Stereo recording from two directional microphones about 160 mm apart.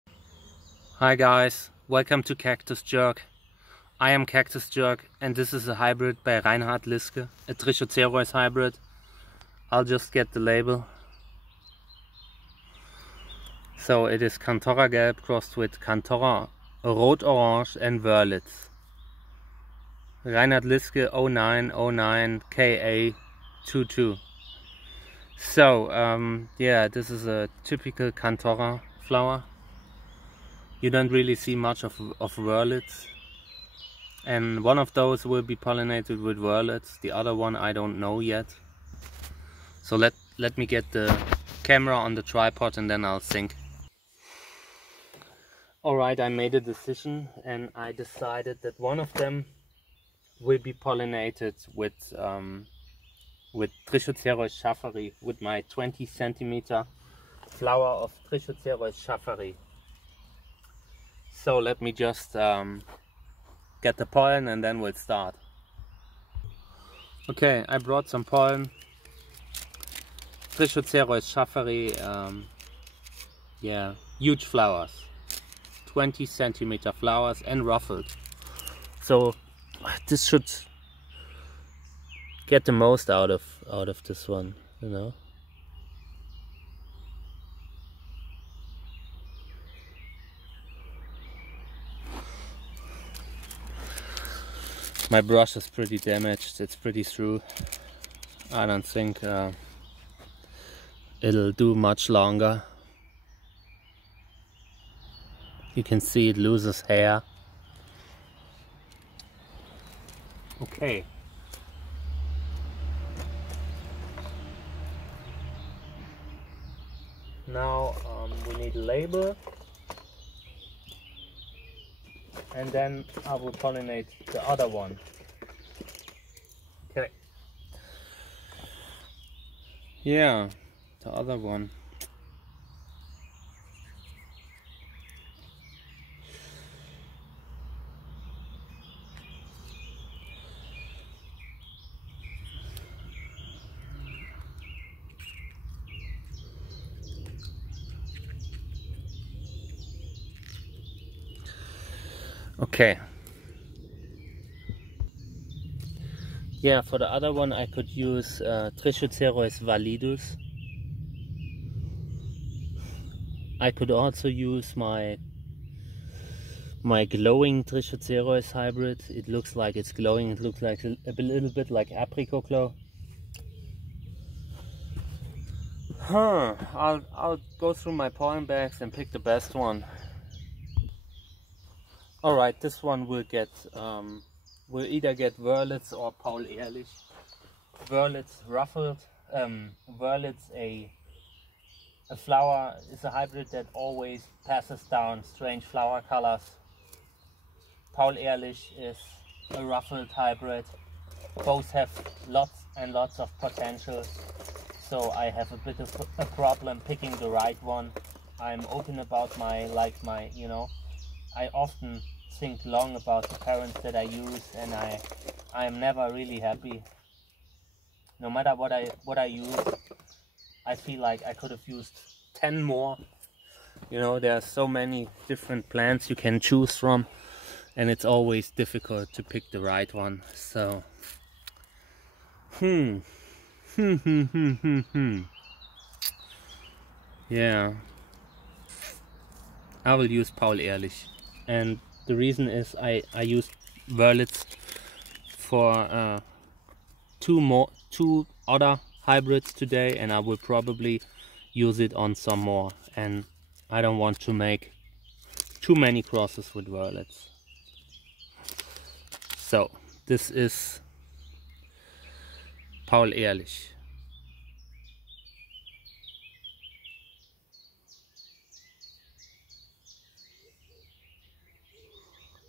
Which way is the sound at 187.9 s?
20° right (ahead or behind).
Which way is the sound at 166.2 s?
50° right (ahead or behind).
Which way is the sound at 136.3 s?
45° right (ahead or behind).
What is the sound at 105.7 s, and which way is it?
Speech, 45° right (ahead or behind).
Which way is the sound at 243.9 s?
60° right (ahead or behind).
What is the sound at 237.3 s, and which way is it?
Speech, 90° right.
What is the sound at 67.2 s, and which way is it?
Speech, 30° right (ahead or behind).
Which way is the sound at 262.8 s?
75° right (ahead or behind).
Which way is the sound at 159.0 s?
50° right (ahead or behind).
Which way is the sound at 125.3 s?
20° left (ahead or behind).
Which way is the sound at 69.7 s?
30° right (ahead or behind).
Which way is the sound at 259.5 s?
50° right (ahead or behind).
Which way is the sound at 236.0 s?
80° right.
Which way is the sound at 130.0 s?
45° right (ahead or behind).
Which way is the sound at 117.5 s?
20° left (ahead or behind).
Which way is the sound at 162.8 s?
45° right (ahead or behind).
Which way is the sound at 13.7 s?
10° right (ahead or behind).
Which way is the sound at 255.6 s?
50° right (ahead or behind).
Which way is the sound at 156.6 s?
30° right (ahead or behind).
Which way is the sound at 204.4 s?
20° right (ahead or behind).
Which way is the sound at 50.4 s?
5° left (ahead or behind).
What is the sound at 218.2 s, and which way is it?
Speech, 20° right (ahead or behind).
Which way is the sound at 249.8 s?
50° right (ahead or behind).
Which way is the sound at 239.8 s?
90° right.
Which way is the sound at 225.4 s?
15° right (ahead or behind).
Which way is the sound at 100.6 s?
40° right (ahead or behind).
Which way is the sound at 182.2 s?
25° right (ahead or behind).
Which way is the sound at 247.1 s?
40° right (ahead or behind).